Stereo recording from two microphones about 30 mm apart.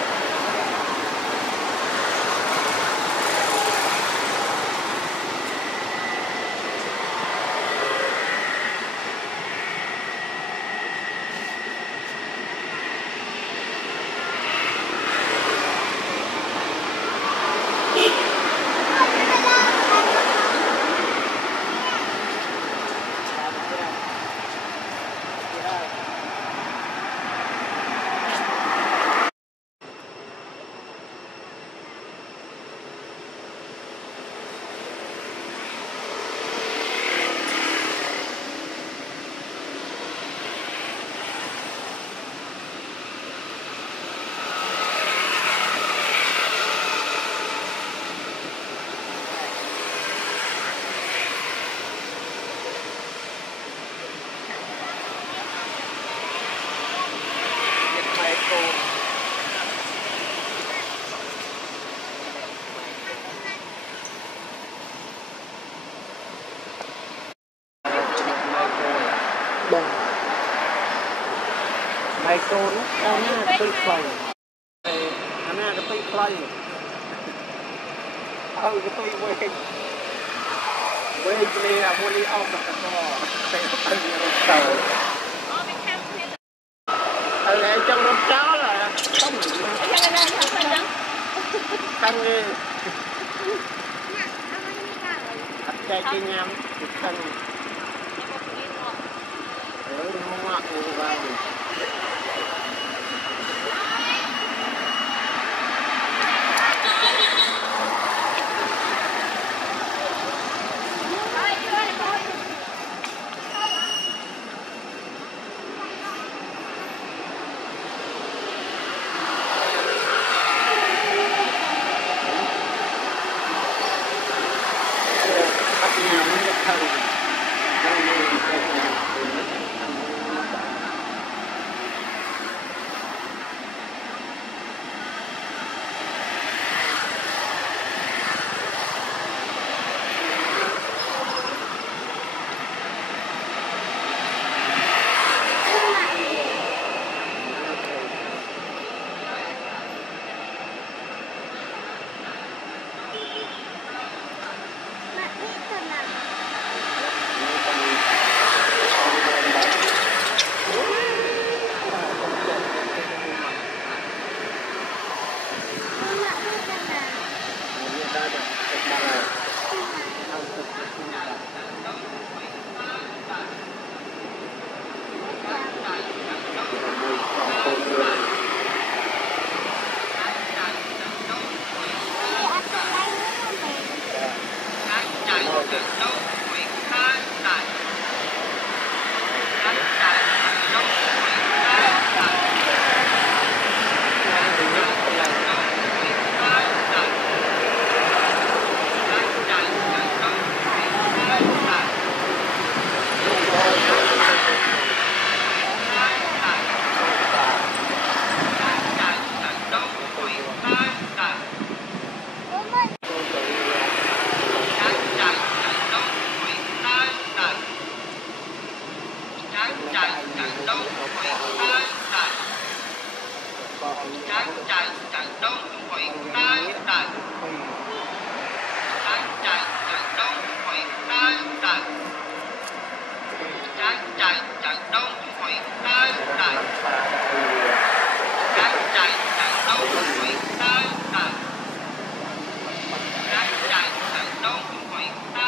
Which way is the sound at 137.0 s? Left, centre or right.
Left.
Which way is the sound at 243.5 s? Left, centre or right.
Left.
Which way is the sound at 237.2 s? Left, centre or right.
Left.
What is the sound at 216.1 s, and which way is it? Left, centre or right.
Vehicle, left.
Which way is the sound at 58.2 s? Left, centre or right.
Left.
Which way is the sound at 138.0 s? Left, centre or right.
Left.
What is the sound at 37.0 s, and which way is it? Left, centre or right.
Vehicle, left.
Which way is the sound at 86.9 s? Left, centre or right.
Left.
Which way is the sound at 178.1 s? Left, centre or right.
Left.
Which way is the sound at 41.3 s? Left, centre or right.
Left.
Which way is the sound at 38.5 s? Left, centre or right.
Left.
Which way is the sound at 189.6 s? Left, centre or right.
Left.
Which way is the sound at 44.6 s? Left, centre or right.
Left.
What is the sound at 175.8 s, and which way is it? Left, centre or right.
Train, centre.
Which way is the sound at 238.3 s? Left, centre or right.
Left.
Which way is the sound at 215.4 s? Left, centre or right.
Left.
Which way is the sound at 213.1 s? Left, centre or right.
Left.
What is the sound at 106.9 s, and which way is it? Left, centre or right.
Vehicle, left.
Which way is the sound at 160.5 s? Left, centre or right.
Left.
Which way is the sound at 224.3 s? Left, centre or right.
Centre.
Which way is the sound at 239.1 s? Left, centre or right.
Left.